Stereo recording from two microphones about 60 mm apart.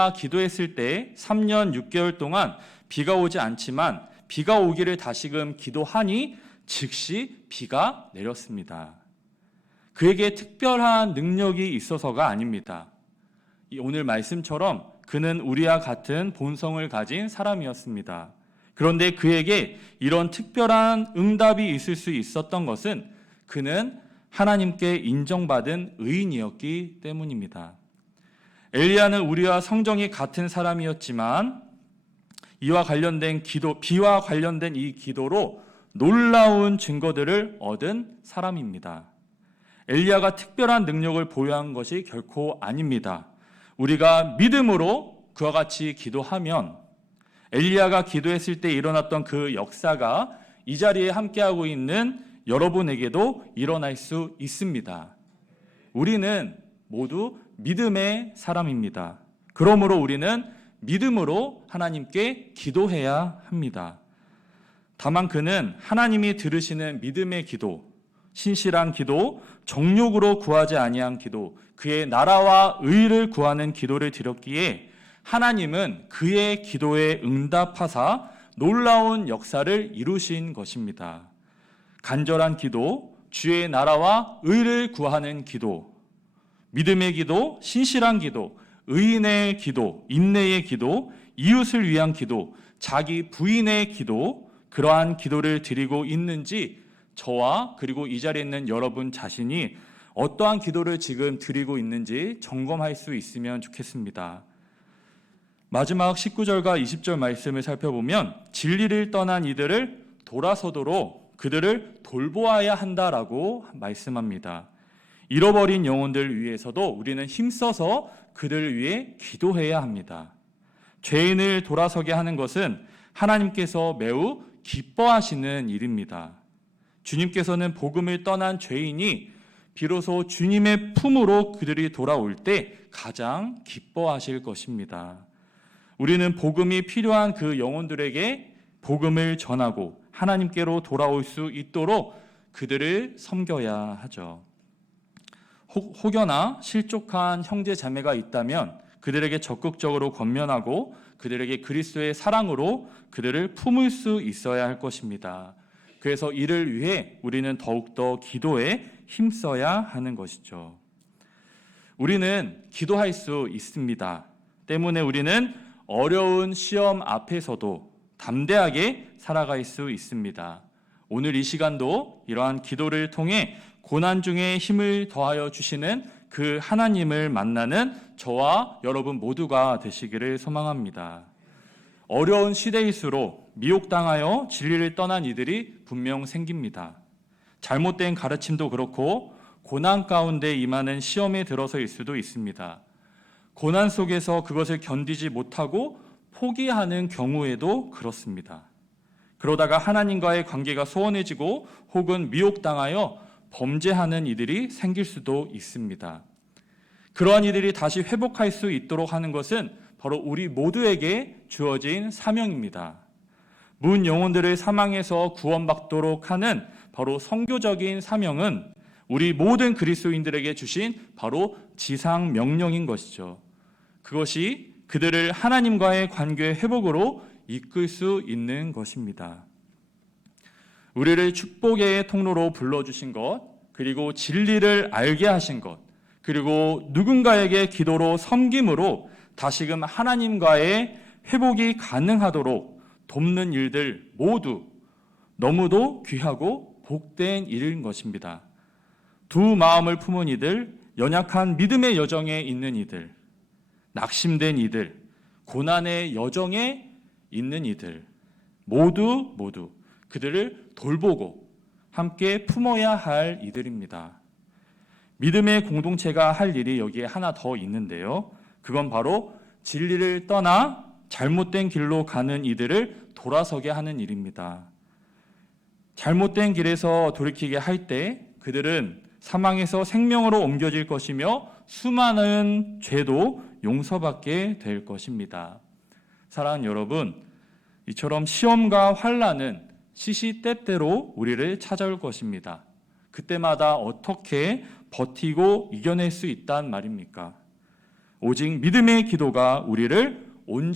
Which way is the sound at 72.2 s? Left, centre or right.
Left.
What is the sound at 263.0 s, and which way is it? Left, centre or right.
A man's voice, left.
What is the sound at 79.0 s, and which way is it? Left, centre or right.
Speech, left.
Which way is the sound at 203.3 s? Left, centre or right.
Left.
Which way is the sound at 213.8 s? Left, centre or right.
Left.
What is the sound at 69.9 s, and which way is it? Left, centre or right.
A man's voice, centre.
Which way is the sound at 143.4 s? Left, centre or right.
Left.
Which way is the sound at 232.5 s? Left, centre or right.
Left.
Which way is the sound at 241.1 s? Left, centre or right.
Left.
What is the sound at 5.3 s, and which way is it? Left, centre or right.
A man's voice, left.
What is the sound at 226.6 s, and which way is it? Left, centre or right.
A man's voice, centre.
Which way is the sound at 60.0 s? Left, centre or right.
Left.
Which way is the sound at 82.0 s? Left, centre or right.
Left.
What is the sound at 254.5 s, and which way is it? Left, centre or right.
A man's voice, left.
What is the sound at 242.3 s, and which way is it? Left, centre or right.
A man's voice, left.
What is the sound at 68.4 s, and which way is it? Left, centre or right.
Speech, left.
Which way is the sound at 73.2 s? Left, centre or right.
Centre.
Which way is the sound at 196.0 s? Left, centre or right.
Left.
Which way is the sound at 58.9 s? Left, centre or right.
Left.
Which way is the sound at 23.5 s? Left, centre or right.
Left.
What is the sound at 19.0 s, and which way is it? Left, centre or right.
A man's voice, left.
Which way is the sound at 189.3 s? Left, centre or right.
Left.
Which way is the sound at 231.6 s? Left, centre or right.
Centre.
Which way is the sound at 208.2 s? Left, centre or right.
Left.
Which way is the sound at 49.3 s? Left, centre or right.
Left.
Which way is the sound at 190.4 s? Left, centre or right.
Centre.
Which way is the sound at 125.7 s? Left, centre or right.
Left.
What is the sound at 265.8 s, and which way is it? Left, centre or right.
A man's voice, left.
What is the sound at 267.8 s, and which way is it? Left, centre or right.
A man's voice, left.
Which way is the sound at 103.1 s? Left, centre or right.
Centre.